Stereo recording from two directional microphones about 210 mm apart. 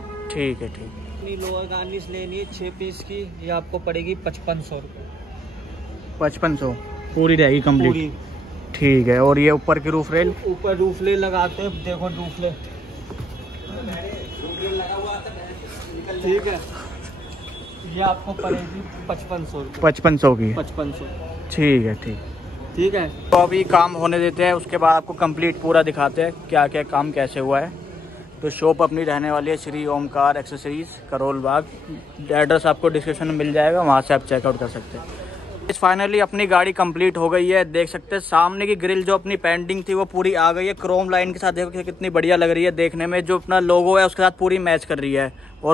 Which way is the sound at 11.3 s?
Centre (ahead or behind).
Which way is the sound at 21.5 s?
10° right (ahead or behind).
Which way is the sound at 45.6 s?
10° right (ahead or behind).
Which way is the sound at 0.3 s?
5° right (ahead or behind).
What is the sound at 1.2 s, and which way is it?
Speech, 45° right (ahead or behind).